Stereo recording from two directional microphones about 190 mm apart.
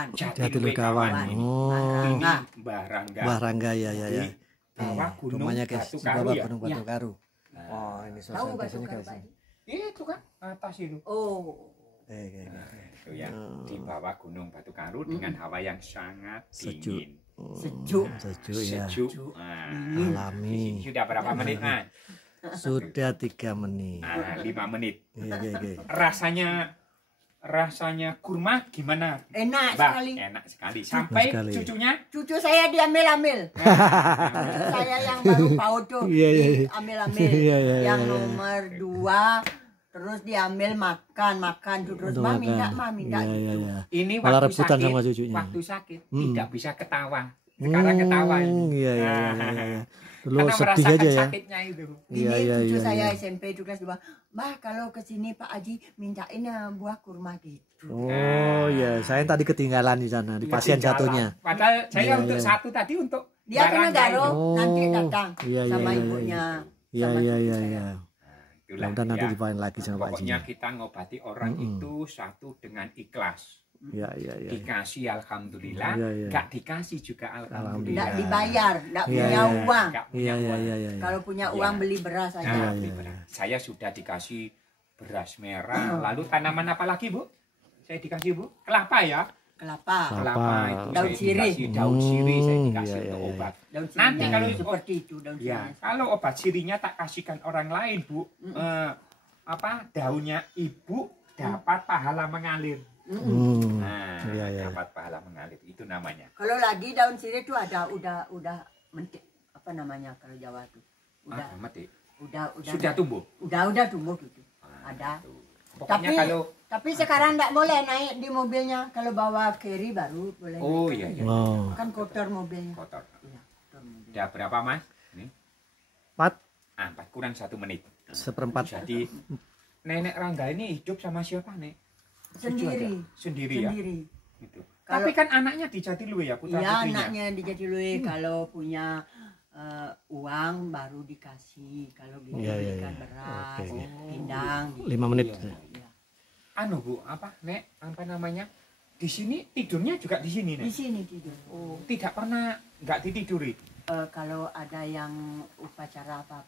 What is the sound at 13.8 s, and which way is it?
Speech, 35° right (ahead or behind).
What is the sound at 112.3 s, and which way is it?
A woman's voice, centre (ahead or behind).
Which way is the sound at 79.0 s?
15° right (ahead or behind).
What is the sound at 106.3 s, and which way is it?
A woman's voice, 10° right (ahead or behind).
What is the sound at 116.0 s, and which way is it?
Speech, 10° left (ahead or behind).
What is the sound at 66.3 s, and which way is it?
Speech, 5° right (ahead or behind).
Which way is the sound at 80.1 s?
10° right (ahead or behind).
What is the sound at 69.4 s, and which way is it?
Speech, 20° right (ahead or behind).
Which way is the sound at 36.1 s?
35° right (ahead or behind).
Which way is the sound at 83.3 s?
10° left (ahead or behind).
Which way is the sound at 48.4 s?
20° right (ahead or behind).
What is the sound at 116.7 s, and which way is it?
A woman's voice, 5° right (ahead or behind).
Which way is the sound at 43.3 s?
30° right (ahead or behind).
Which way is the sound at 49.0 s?
5° left (ahead or behind).